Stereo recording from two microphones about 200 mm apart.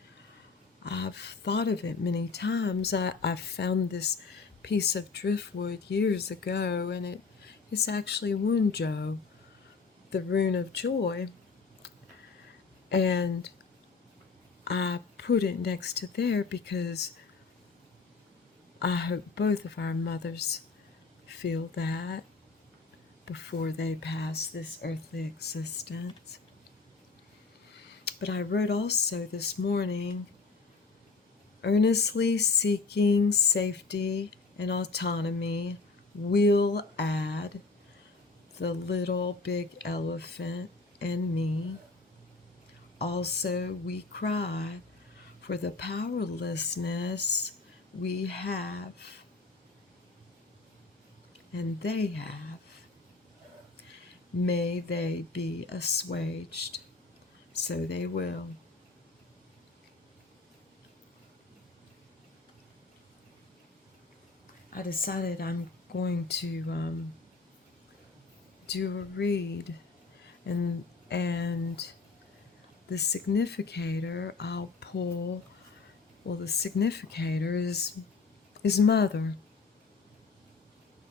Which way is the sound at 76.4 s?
55° left (ahead or behind).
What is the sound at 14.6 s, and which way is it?
Speech, 55° left (ahead or behind).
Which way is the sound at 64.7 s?
45° left (ahead or behind).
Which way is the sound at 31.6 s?
60° left (ahead or behind).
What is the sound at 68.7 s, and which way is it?
Speech, 60° left (ahead or behind).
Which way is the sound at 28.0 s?
60° left (ahead or behind).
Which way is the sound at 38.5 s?
55° left (ahead or behind).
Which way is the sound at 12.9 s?
55° left (ahead or behind).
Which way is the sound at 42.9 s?
55° left (ahead or behind).